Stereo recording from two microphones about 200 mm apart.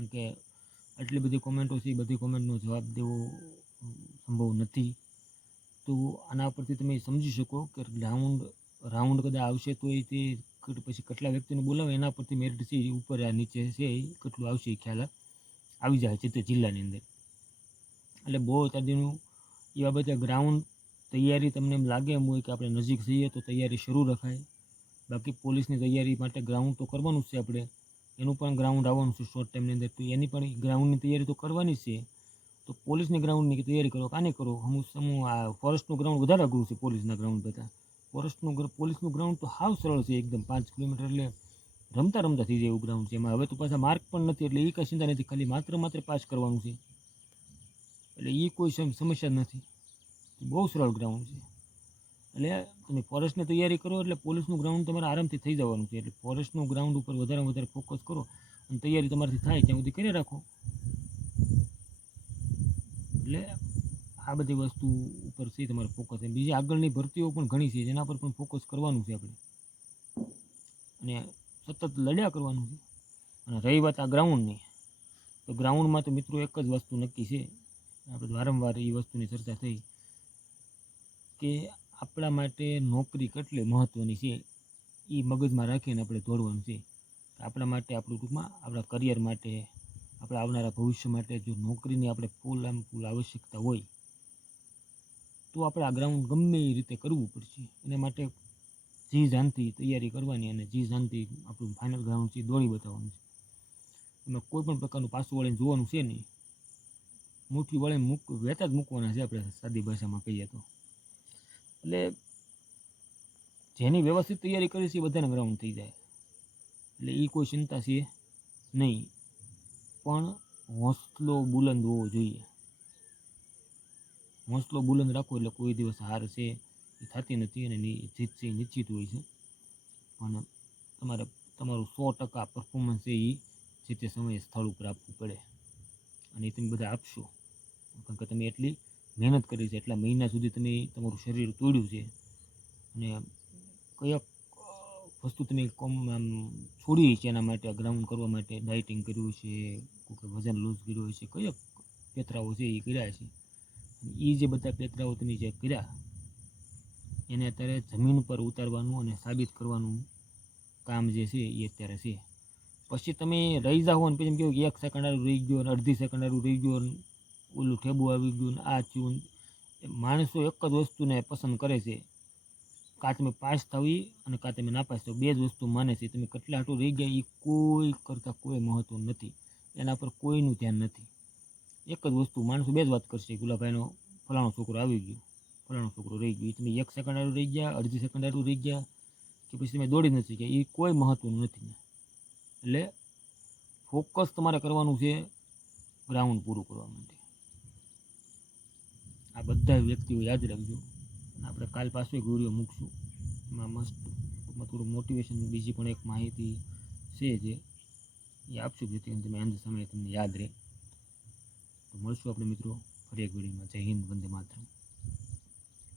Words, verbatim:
કે આટલી બધી કોમેન્ટો છે, બધી કોમેન્ટનો જવાબ દેવો સંભવ નથી. તો આના પરથી તમે સમજી શકો કે રાઉન્ડ રાઉન્ડ કદાચ આવશે તો એ તે પછી કેટલા વ્યક્તિને બોલાવે એના પરથી મેરિટ છે ઉપર આ નીચે છે એ કેટલું આવશે એ ખ્યાલ આવી જાય છે તે જિલ્લાની અંદર. એટલે બહુ અત્યારનું એ બાબતે ગ્રાઉન્ડ તૈયારી તમને એમ લાગે એમ હોય કે આપણે નજીક જઈએ તો તૈયારી શરૂ રખાય. બાકી પોલીસની તૈયારી માટે ગ્રાઉન્ડ તો કરવાનું જ છે આપણે, એનું પણ ગ્રાઉન્ડ આવવાનું છે શોર્ટ ટાઈમની અંદર, તો એની પણ ગ્રાઉન્ડની તૈયારી તો કરવાની જ છે. તો પોલીસની ગ્રાઉન્ડની તૈયારી કરો કાને કરો, અમુક સમૂહ આ ફોરેસ્ટનું ગ્રાઉન્ડ વધારે અઘરું છે પોલીસના ગ્રાઉન્ડ કરતાં. ફોરેસ્ટનું પોલીસનું ગ્રાઉન્ડ તો હાવ સરળ છે એકદમ, પાંચ કિલોમીટર એટલે રમતા રમતા થઈ જાય એવું ગ્રાઉન્ડ છે. એમાં હવે તો પાછા માર્ક પણ નથી એટલે એ કાંઈ ચિંતા નથી, ખાલી માત્ર માત્ર પાસ કરવાનું છે એટલે એ કોઈ સમસ્યા જ નથી, બહુ સરળ ગ્રાઉન્ડ છે. એટલે તમે ફોરેસ્ટની તૈયારી કરો એટલે પોલીસનું ગ્રાઉન્ડ તમારે આરામથી થઈ જવાનું છે. એટલે ફોરેસ્ટનું ગ્રાઉન્ડ ઉપર વધારે વધારે ફોકસ કરો અને તૈયારી તમારાથી થાય ત્યાં સુધી કરી રાખો. એટલે આ બધી વસ્તુ ઉપર છે તમારે ફોકસ. બીજી આગળની ભરતીઓ પણ ઘણી છે જેના પર પણ ફોકસ કરવાનું છે આપણે અને સતત લડ્યા કરવાનું છે. અને રહી વાત આ ગ્રાઉન્ડની, તો ગ્રાઉન્ડમાં તો મિત્રો એક જ વસ્તુ નક્કી છે, આપણે વારંવાર એ વસ્તુની ચર્ચા થઈ કે આપણા માટે નોકરી કેટલી મહત્ત્વની છે એ મગજમાં રાખીને આપણે દોડવાનું છે. આપણા માટે આપણું ટૂંકમાં આપણા કરિયર માટે આપણા આવનારા ભવિષ્ય માટે જો નોકરીની આપણે ફૂલ આમ ફૂલ આવશ્યકતા હોય તો આપણે આ ગ્રાઉન્ડ ગમે એ રીતે કરવું પડશે. એના માટે જી જાનથી તૈયારી કરવાની અને જી જાનથી આપણું ફાઇનલ ગ્રાઉન્ડ છે દોડી બતાવવાનું છે. એમાં કોઈ પણ પ્રકારનું પાછું વળીને જોવાનું છે નહીં, મુઠ્ઠી વળીને મૂક વહેતા જ મૂકવાના છે આપણે સાદી ભાષામાં કહીએ તો. એટલે જેની વ્યવસ્થિત તૈયારી કરી છે એ બધાને ગ્રાઉન્ડ થઈ જાય એટલે એ કોઈ ચિંતા છે નહીં. પણ હોંસલો બુલંદ હોવો જોઈએ, હોંસલો બુલંદ રાખો એટલે કોઈ દિવસ હાર છે એ થતી નથી અને જીત છે એ નિશ્ચિત હોય છે. પણ તમારે તમારું સો ટકા પરફોર્મન્સ છે એ જે તે સમયે સ્થળ ઉપર આપવું પડે અને એ તમે બધા આપશો કારણ કે તમે એટલી મહેનત કરી છે, એટલા મહિના સુધી તમે તમારું શરીર તોડ્યું છે અને કયા વસ્તુ તમે કોમ આમ છોડી છે એના માટે ગ્રાઉન્ડ કરવા માટે ડાયટિંગ કર્યું છે, કોઈ વજન લૂઝ કર્યું છે, કયા પેતરાઓ છે એ કર્યા છે. એ જે બધા પેતરાઓ તમે જે કર્યા એને અત્યારે જમીન પર ઉતારવાનું અને સાબિત કરવાનું કામ જે છે એ અત્યારે છે. પછી તમે રહી જાઓ અને પછી કેવું એક સેકન્ડ આરું રહી ગયો અને અડધી સેકન્ડ આરું રહી ગયો અને ઓલું ઠેબું આવી ગયું ને આ થયું. માણસો એક જ વસ્તુને પસંદ કરે છે, કાં તમે પાસ થવી અને કાં તમે નાપાસ થવું, બે જ વસ્તુ માને છે. તમે કેટલા હાટું રહી ગયા એ કોઈ કરતાં કોઈ મહત્વ નથી, એના પર કોઈનું ધ્યાન નથી. એક જ વસ્તુ માણસો બે જ વાત કરશે, ગુલાભાઈનો ફલાણો છોકરો આવી ગયો, ફલાણો છોકરો રહી ગયો. તમે એક સેકન્ડ આરું રહી ગયા, અડધી સેકન્ડ આરું રહી ગયા કે પછી તમે દોડી નથી ગયા, એ કોઈ મહત્વનું નથી. એટલે ફોકસ તમારે કરવાનું છે ગ્રાઉન્ડ પૂરું કરવા માટે. આ બધા વ્યક્તિઓ યાદ રાખજો. આપણે કાલ પાછો એક વિડીયો મૂકશું, એમાં મસ્ત થોડું મોટિવેશન બીજી પણ એક માહિતી છે જે એ આપશું જેથી તમે અંત સમયે તમને યાદ રહે. તો મળશું આપણે મિત્રો ફરી એક વિડીયોમાં. જય હિન્દ, વંદે માતરમ.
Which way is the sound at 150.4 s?
15° left (ahead or behind).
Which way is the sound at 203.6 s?
15° left (ahead or behind).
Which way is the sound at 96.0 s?
15° left (ahead or behind).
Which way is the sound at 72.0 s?
15° left (ahead or behind).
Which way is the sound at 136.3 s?
25° left (ahead or behind).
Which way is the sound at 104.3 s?
20° left (ahead or behind).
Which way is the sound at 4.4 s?
15° left (ahead or behind).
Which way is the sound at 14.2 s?
30° left (ahead or behind).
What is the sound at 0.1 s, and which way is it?
Speech, 15° left (ahead or behind).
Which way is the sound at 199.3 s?
15° left (ahead or behind).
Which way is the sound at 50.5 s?
15° left (ahead or behind).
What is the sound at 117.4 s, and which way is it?
Speech, 10° left (ahead or behind).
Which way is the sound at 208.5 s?
15° left (ahead or behind).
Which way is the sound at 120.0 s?
15° left (ahead or behind).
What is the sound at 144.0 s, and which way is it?
Speech, 15° left (ahead or behind).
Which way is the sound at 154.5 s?
20° left (ahead or behind).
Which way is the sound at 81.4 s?
15° left (ahead or behind).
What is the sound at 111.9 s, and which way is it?
Speech, 15° left (ahead or behind).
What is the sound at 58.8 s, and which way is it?
Speech, 15° left (ahead or behind).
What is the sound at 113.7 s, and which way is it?
Speech, 15° left (ahead or behind).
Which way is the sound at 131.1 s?
15° left (ahead or behind).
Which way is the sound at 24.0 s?
20° left (ahead or behind).